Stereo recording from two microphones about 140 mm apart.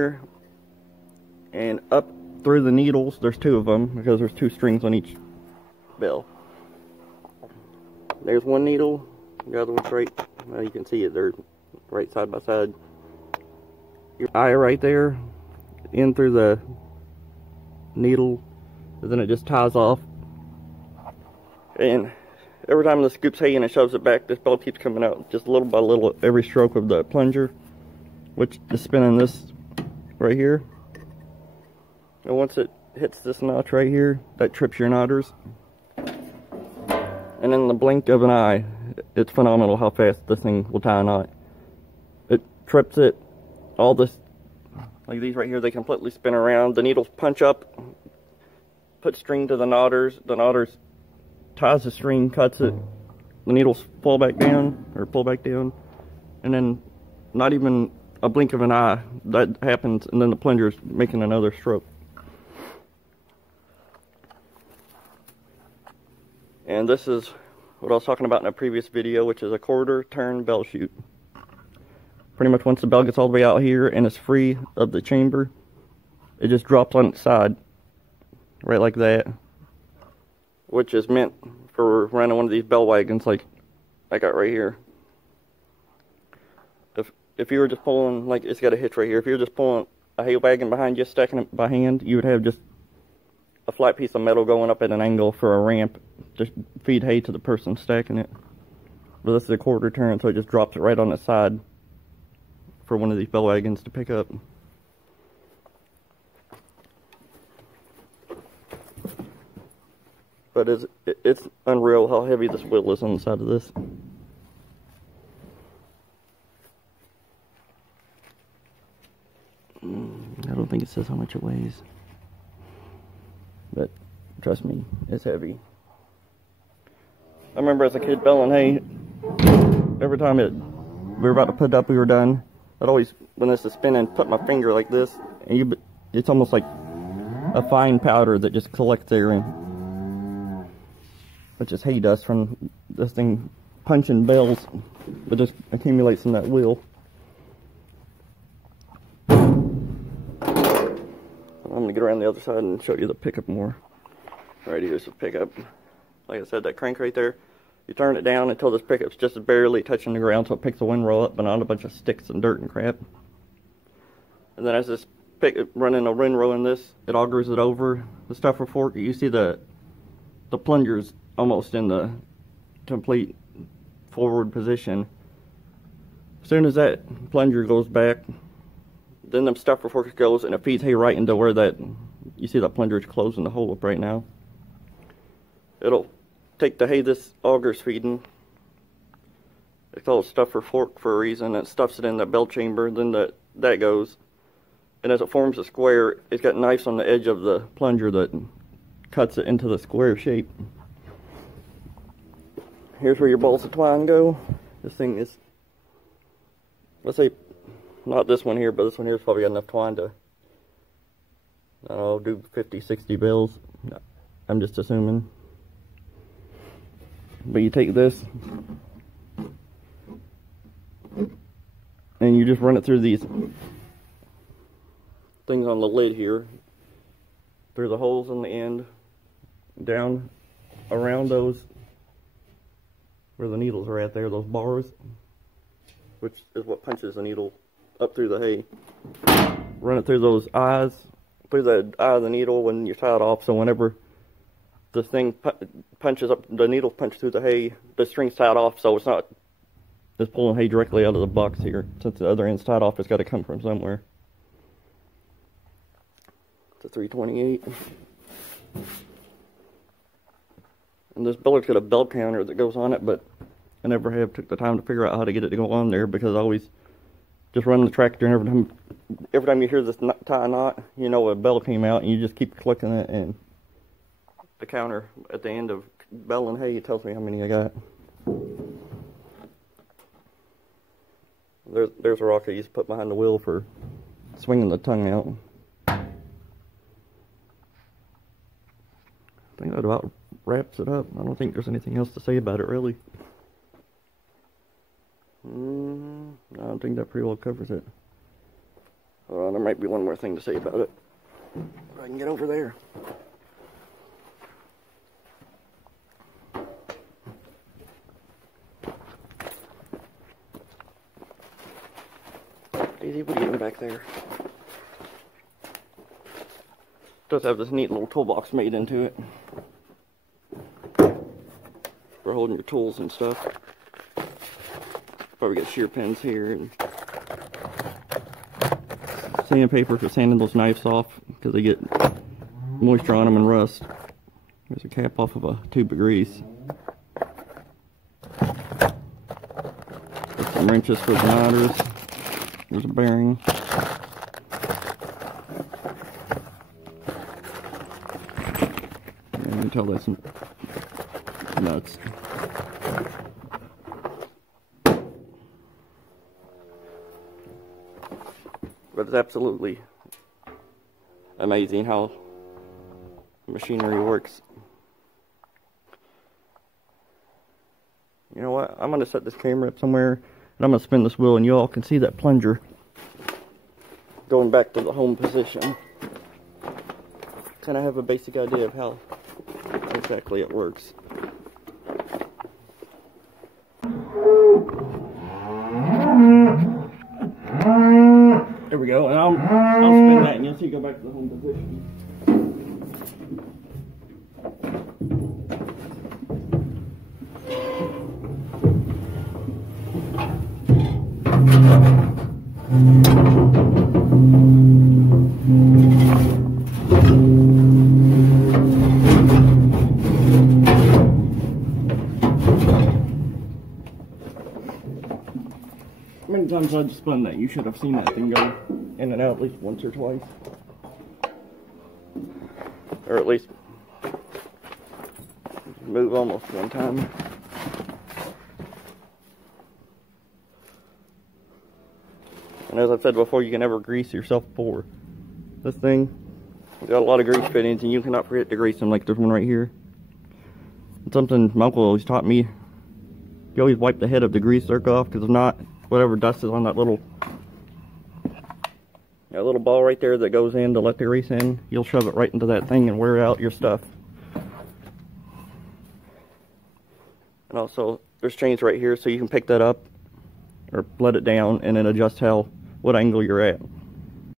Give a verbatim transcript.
and up through the needles. There's two of them because there's two strings on each bell. There's one needle, the other one's right, well, you can see it, they're right side by side. Your eye right there, in through the needle, and then it just ties off. And every time this scoops hay and it shoves it back, this bell keeps coming out just little by little every stroke of the plunger, which is spinning this right here. And once it hits this notch right here, that trips your knotters. And in the blink of an eye, it's phenomenal how fast this thing will tie a knot. It trips it, all this, like these right here, they completely spin around. The needles punch up, put string to the knotters. The knotters ties the string, cuts it. The needles fall back down, or pull back down. And then, not even a blink of an eye, that happens, and then the plunger's making another stroke. And this is what I was talking about in a previous video, which is a quarter turn bell chute. Pretty much once the bell gets all the way out here and it's free of the chamber, it just drops on its side, right like that, which is meant for running one of these bell wagons like I got right here. If if you were just pulling, like it's got a hitch right here, if you were just pulling a hay wagon behind you, stacking it by hand, you would have just a flat piece of metal going up at an angle for a ramp to feed hay to the person stacking it. But this is a quarter turn, so it just drops it right on the side for one of these bell wagons to pick up. But it's, it's unreal how heavy this wheel is on the side of this. I don't think it says how much it weighs. But trust me, it's heavy. I remember as a kid belling hay, every time it we were about to put it up, we were done, I'd always, when this is spinning, put my finger like this, and you, it's almost like a fine powder that just collects there, and which is hay dust from this thing punching bells, but just accumulates in that wheel. I'm going to get around the other side and show you the pickup more. Right here's the pickup. Like I said, that crank right there, you turn it down until this pickup's just barely touching the ground so it picks the windrow up, but not a bunch of sticks and dirt and crap. And then as this pickup running a windrow in this, it augers it over the stuffer fork. You see the the plunger's almost in the complete forward position. As soon as that plunger goes back, then the stuffer fork goes and it feeds hay right into where that, you see that plunger is closing the hole up right now. It'll take the hay this auger's feeding. It's called a stuffer fork for a reason. It stuffs it in the bell chamber, then the, that goes. And as it forms a square, it's got knives on the edge of the plunger that cuts it into the square shape. Here's where your balls of twine go. This thing is, let's say, not this one here, but this one here has probably got enough twine to, I don't know, do fifty, sixty bells. I'm just assuming. But you take this, and you just run it through these things on the lid here, through the holes in the end, down around those where the needles are at there, those bars, which is what punches the needle up through the hay. Run it through those eyes, through the eye of the needle when you're tied off, so whenever the thing pu punches up, the needle punches through the hay, the string's tied off, so it's not just pulling hay directly out of the box here. Since the other end's tied off, it's got to come from somewhere. It's a three twenty-eight. And this billet's got a belt counter that goes on it, but I never have took the time to figure out how to get it to go on there, because I always just run the tractor, and every time, every time you hear this tie knot, you know a bell came out, and you just keep clicking it, and the counter at the end of bell and hay tells me how many I got. There's, there's a rock I used to put behind the wheel for swinging the tongue out. I think that about wraps it up. I don't think there's anything else to say about it, really. Mm, I don't think that pretty well covers it. Hold on, there might be one more thing to say about it. If I can get over there. Daisy, what are you doing back there? It does have this neat little toolbox made into it for holding your tools and stuff. Probably got shear pins here and sandpaper for sanding those knives off because they get moisture on them and rust. There's a cap off of a tube of grease. Got some wrenches for the knotters. There's a bearing. And you can tell that's nuts. But it's absolutely amazing how machinery works. You know what? I'm going to set this camera up somewhere, and I'm going to spin this wheel, and you all can see that plunger going back to the home position. Kind of have a basic idea of how exactly it works. There we go, and I'll, I'll spin that and you'll see it go back to the home position. How many times I've spun that? You should have seen that thing go in and out at least once or twice. Or at least move almost one time. And as I've said before, you can never grease yourself for this thing. It's got a lot of grease fittings, and you cannot forget to grease them, like there's one right here. It's something my uncle always taught me. You always wipe the head of the grease zerk off, because if not, whatever dust is on that little that little ball right there that goes in to let the grease in, you'll shove it right into that thing and wear out your stuff. And also, there's chains right here, so you can pick that up or let it down and then adjust how what angle you're at.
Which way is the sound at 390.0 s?
50° right (ahead or behind).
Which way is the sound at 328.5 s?
Centre (ahead or behind).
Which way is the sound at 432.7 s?
20° right (ahead or behind).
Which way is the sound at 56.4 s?
Centre (ahead or behind).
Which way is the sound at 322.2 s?
50° right (ahead or behind).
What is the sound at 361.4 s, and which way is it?
A man's voice, 40° right (ahead or behind).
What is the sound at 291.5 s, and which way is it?
Speech, 5° right (ahead or behind).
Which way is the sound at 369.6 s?
35° right (ahead or behind).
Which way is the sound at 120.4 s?
5° right (ahead or behind).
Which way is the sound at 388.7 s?
60° right (ahead or behind).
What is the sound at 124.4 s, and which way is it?
A man's voice, 30° right (ahead or behind).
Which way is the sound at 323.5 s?
15° right (ahead or behind).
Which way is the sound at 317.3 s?
5° right (ahead or behind).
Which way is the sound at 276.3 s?
25° right (ahead or behind).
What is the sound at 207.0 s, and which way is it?
Speech, 30° right (ahead or behind).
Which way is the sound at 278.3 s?
30° right (ahead or behind).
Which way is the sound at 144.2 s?
35° right (ahead or behind).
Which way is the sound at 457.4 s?
15° right (ahead or behind).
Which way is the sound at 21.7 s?
15° right (ahead or behind).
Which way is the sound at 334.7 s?
65° right (ahead or behind).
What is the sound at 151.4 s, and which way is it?
Speech, 25° right (ahead or behind).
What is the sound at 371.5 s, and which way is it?
Speech, 10° right (ahead or behind).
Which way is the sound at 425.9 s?
10° left (ahead or behind).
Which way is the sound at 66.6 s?
10° right (ahead or behind).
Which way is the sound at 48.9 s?
10° left (ahead or behind).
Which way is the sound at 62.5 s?
10° right (ahead or behind).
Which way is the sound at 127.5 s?
10° right (ahead or behind).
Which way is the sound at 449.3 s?
15° right (ahead or behind).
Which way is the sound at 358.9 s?
20° right (ahead or behind).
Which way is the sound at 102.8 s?
Centre (ahead or behind).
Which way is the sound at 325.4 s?
55° right (ahead or behind).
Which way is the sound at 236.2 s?
20° right (ahead or behind).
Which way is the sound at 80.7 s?
10° right (ahead or behind).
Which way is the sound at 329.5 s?
60° right (ahead or behind).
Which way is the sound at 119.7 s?
Centre (ahead or behind).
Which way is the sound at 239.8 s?
15° right (ahead or behind).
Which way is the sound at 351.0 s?
5° left (ahead or behind).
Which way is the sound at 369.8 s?
20° right (ahead or behind).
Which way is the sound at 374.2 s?
30° right (ahead or behind).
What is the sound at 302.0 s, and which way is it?
Speech, 25° right (ahead or behind).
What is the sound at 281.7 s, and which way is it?
Speech, 20° right (ahead or behind).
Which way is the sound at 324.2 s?
30° right (ahead or behind).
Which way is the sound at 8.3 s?
25° right (ahead or behind).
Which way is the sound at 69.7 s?
10° left (ahead or behind).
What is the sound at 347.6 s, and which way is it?
Clip-clop, 15° right (ahead or behind).